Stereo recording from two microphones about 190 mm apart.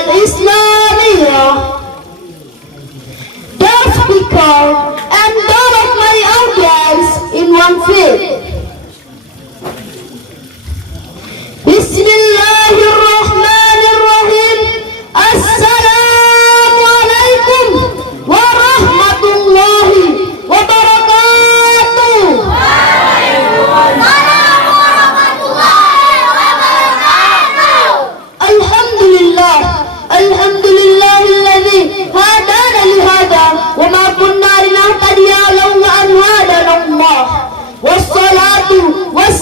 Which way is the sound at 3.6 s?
25° left (ahead or behind).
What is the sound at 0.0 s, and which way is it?
Music, 25° left (ahead or behind).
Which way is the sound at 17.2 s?
30° left (ahead or behind).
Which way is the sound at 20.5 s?
30° left (ahead or behind).